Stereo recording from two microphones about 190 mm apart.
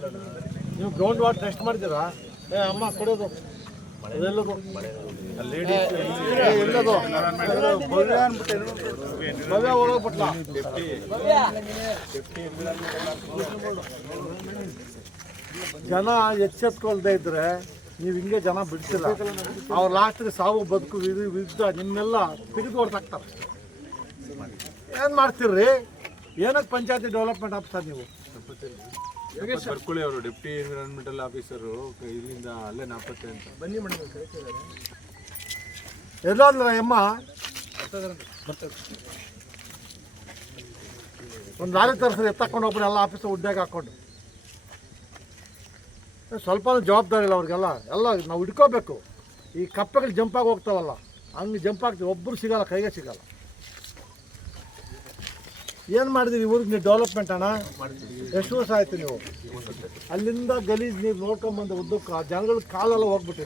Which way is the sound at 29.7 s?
5° left (ahead or behind).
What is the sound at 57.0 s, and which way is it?
Speech, 20° left (ahead or behind).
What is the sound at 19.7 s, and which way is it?
Speech, centre (ahead or behind).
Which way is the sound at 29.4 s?
15° right (ahead or behind).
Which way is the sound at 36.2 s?
15° left (ahead or behind).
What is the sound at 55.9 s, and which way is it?
Speech, 5° left (ahead or behind).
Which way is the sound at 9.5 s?
5° left (ahead or behind).